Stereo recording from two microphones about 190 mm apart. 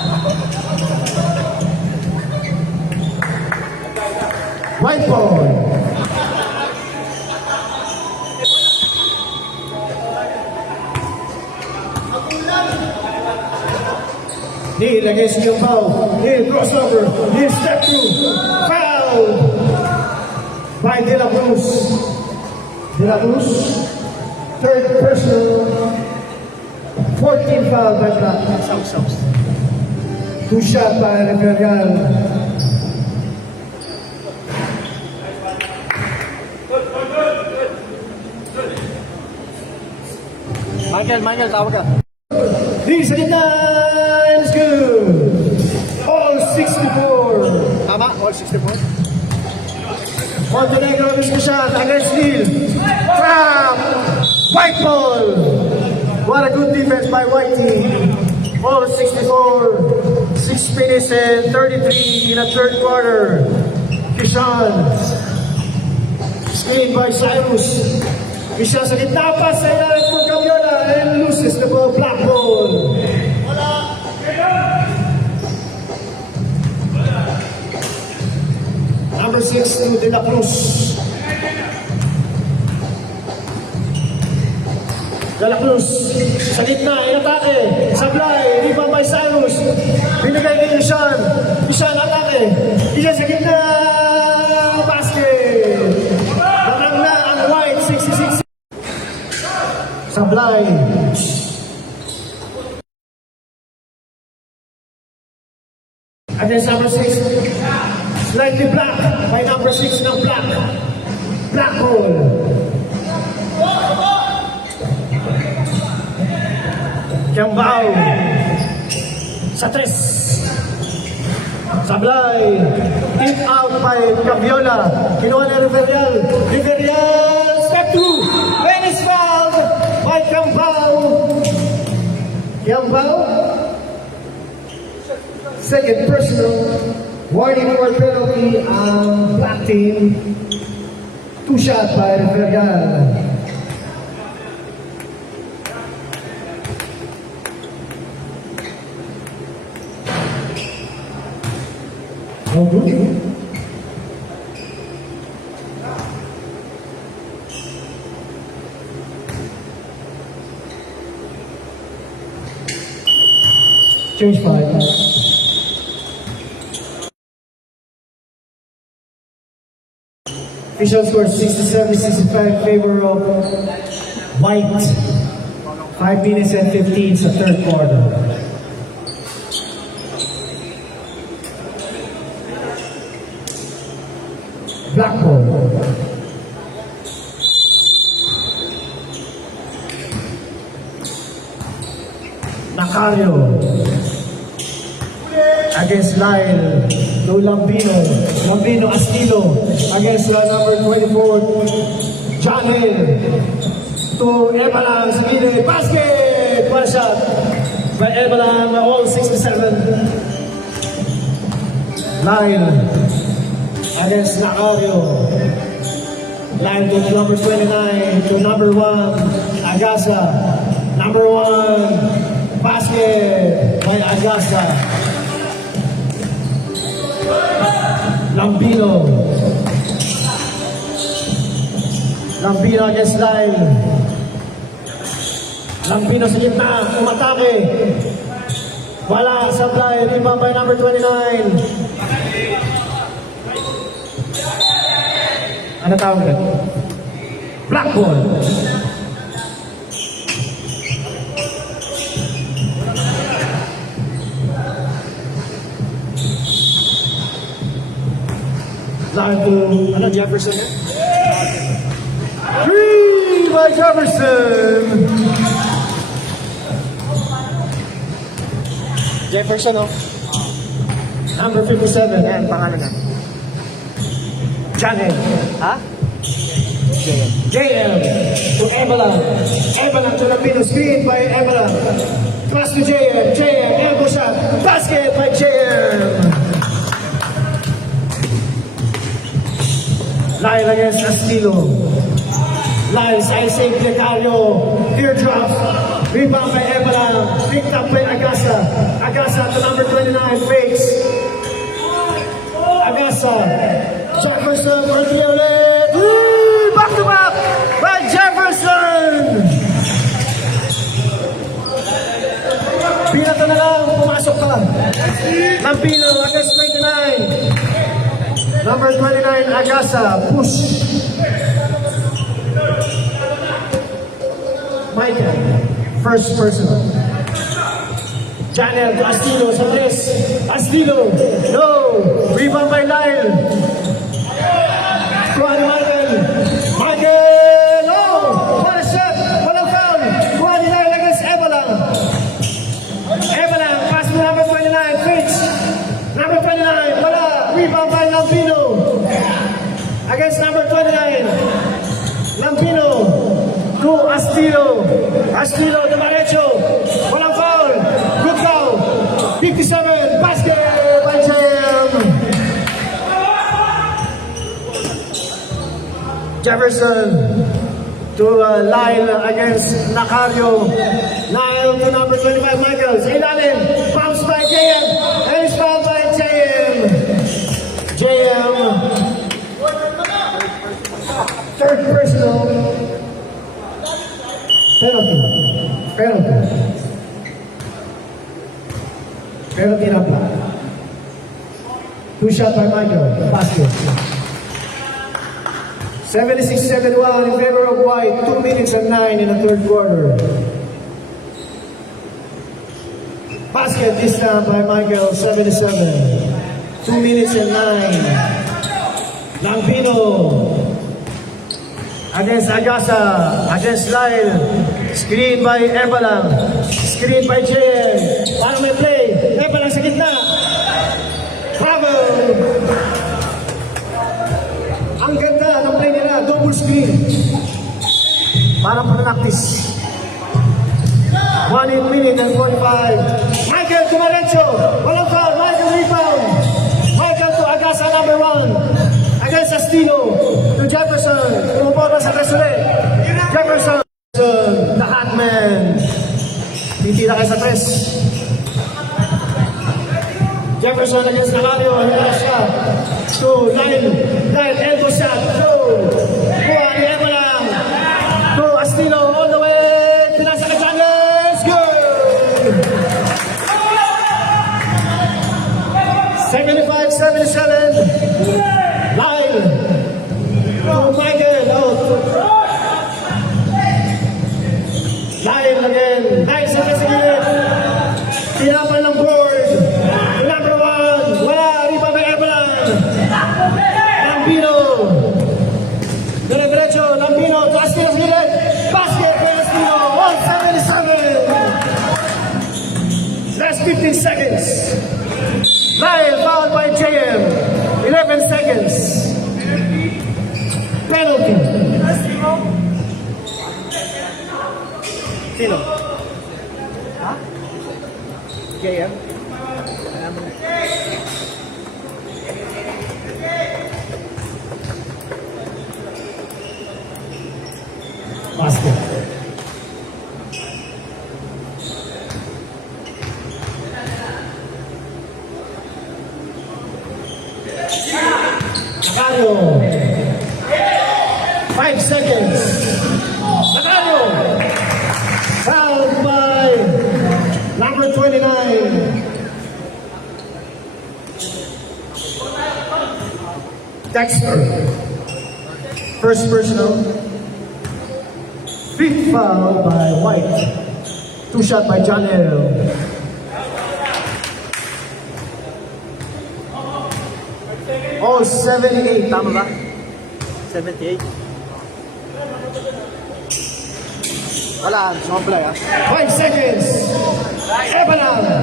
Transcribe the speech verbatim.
White ball. Nilagay siya yung foul. He crossover. He step through. Foul by De La Cruz. De La Cruz. Third personal. fourteen foul by that. Two shot by Imperial. Michael, Michael, tawag ka. Di sa gitna, it's good. All sixty-four. Tama, all sixty-four. Montenegro, miss ko siya. Against Neil. From White ball. What a good defense by White team. All sixty-four. Six minutes and thirty-three in the third quarter. Kishan. Screen by Cyrus. Kishan sa gitna pa sa ilalim for Camiola and loses the ball. Black ball. Number six to De La Cruz. De La Cruz sa gitna, inatake. Sablay, rebound by Cyrus. Binigay kay Kishan. Kishan atake. Kishan sa gitna. Basket. Natang na ang White, sixty-six. Sablay. Against number six. Slightly black by number six ng black. Black hole. Kiambao. Sa tres. Sablay. Tip out by Caviola. Kinuha na Riverial. Riverial. Step two. When is fouled by Kiambao. Kiambao. Second personal. Warning for penalty ang black team. Two shot by Riverial. No good. Change five. Official score sixty-seven sixty-five, favor of White. five minutes and fifteen sa third quarter. Black ball. Macario against Lyle. No Lambino. Lambino Astilo against line number twenty-four. Johnny to Ebalang Sabine. Basket! One shot by Ebalang, all sixty-seven. Lyle against Macario. Lyle to number twenty-nine to number one. Agasa. Number one. Basket by Agasa. Lambino. Lambino against Lyle. Lambino sa gitna, umatake. Wala, supply, rebound by number twenty-nine. Ano tawag ka? Black ball. To, ano, Jefferson? Three by Jefferson! Jefferson, oh. Number fifty-seven, yan, pangalan na. Janet. Ha? J M. J M to Ebalang. Ebalang to Lambino, screen by Ebalang. Pass to J M. J M, elbow shot. Basket by J M. Lyle against Astilo. Lyle side save Lecario. Teardrop. Rebound by Ebalang. Picked up by Agasa. Agasa to number twenty-nine. Fakes. Agasan. Jefferson berhenti ulit. Back to back by Jefferson. Pinato na lang, pumasok ka. Lampino against twenty-nine. Number twenty-nine, Agasa, push. Michael, first personal. Janel to Astilo sa this. Astilo, no. Rebound by Lyle. Tuan Michael. Michael, oh. What a shot. Walang foul. twenty-nine against Ebalang. Ebalang, pass to number twenty-nine, Fitz. Number twenty-nine, wala. Rebound by Lampino. Against number twenty-nine. Lampino. To Astilo. Astilo, Demarecho. Walang foul. Good foul. fifty-seven. Basket by Jam. Jefferson to uh, Lyle against Nacario. Lyle to number twenty-five, Michaels. Ilalim. Bounce by J M. And it's fouled by J M. J M. Third personal. Penalty. Penalty. Penalty na pa. Two shot by Michael. Basket. seventy-six seventy-one in favor of White. Two minutes and nine in the third quarter. Basket this time by Michael. seventy-seven. Two minutes and nine. Lampino. Against Agasa, against Lyle, screen by Ebalang, screen by J M, parang may play, Ebalang sa gitna, travel! Ang ganda ng play nila, double screen, parang practice. One in minute and forty-five, Michael to Marenzo, walang foul, Michael rebound, Michael to Agasa number one, against Astino, to Jefferson, pumuporma sa Tresole, Jefferson, the hot man, titira kayo sa tres. Jefferson against Nacario, hindi na siya, to Lyle, Lyle, elbow shot, to, kuha ni Ebalang, to Astino, all the way, pinasa ka dyan, let's go! seventy-five seventy-seven, Lyle, to Michael, out. Lyle again, Lyle sa kasigit. Tinapan ng board. Number one, wala, riba by Ebalang. Lampino. Dire-diretso, Lampino, to Astino sa gilid. Basket by Astino, one seventy-seven. Last fifteen seconds. Lyle fouled by J M. eleven seconds. Penalty. Sino? Ha? J M? Basket. Nacario. Five seconds. Nacario. Fouled by number twenty-nine. Dexter. First personal. Fifth foul by White. Two shot by Janel. Oh, seventy-eight. Tama ba? seventy-eight. Wala, sobra ya. Five seconds. Ebalang.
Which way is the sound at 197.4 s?
40° right (ahead or behind).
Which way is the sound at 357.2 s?
35° right (ahead or behind).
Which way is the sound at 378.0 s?
25° left (ahead or behind).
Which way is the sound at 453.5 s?
35° left (ahead or behind).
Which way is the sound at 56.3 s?
10° right (ahead or behind).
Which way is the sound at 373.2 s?
50° left (ahead or behind).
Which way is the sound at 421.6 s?
35° right (ahead or behind).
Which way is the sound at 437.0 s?
35° left (ahead or behind).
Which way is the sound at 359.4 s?
35° right (ahead or behind).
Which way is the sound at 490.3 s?
25° right (ahead or behind).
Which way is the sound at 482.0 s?
45° left (ahead or behind).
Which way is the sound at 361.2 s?
20° right (ahead or behind).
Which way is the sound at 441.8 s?
15° left (ahead or behind).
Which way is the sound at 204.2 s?
30° right (ahead or behind).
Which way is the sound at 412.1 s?
15° left (ahead or behind).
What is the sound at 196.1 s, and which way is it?
Speech, 20° right (ahead or behind).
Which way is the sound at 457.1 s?
40° left (ahead or behind).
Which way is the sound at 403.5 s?
35° left (ahead or behind).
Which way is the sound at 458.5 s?
30° right (ahead or behind).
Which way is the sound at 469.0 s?
30° left (ahead or behind).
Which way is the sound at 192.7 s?
20° left (ahead or behind).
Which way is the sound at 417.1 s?
20° right (ahead or behind).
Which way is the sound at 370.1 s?
10° left (ahead or behind).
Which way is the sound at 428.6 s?
15° right (ahead or behind).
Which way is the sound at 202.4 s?
30° right (ahead or behind).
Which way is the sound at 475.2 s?
40° left (ahead or behind).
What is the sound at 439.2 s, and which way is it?
A man's voice, 40° left (ahead or behind).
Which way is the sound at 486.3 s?
35° right (ahead or behind).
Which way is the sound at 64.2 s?
10° left (ahead or behind).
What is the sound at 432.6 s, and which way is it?
A man's voice, 40° left (ahead or behind).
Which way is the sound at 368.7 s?
5° left (ahead or behind).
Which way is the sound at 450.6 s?
30° left (ahead or behind).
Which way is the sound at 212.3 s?
15° left (ahead or behind).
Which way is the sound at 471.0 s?
40° left (ahead or behind).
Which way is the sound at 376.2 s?
45° left (ahead or behind).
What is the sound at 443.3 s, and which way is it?
A man's voice, 10° left (ahead or behind).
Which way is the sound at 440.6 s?
25° left (ahead or behind).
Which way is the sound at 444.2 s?
40° right (ahead or behind).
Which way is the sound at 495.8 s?
10° left (ahead or behind).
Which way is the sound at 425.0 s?
40° right (ahead or behind).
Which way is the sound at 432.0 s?
20° left (ahead or behind).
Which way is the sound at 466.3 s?
30° right (ahead or behind).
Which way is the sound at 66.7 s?
25° left (ahead or behind).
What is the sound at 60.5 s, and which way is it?
A man's voice, 10° right (ahead or behind).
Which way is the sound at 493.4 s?
40° right (ahead or behind).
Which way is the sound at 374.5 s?
45° left (ahead or behind).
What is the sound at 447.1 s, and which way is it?
A man's voice, 15° left (ahead or behind).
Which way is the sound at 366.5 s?
20° right (ahead or behind).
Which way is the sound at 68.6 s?
40° left (ahead or behind).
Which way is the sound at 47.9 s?
40° left (ahead or behind).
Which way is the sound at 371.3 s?
30° left (ahead or behind).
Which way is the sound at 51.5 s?
15° left (ahead or behind).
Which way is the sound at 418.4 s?
35° right (ahead or behind).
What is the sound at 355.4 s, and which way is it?
A man's voice, 30° right (ahead or behind).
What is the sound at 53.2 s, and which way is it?
A man's voice, 15° right (ahead or behind).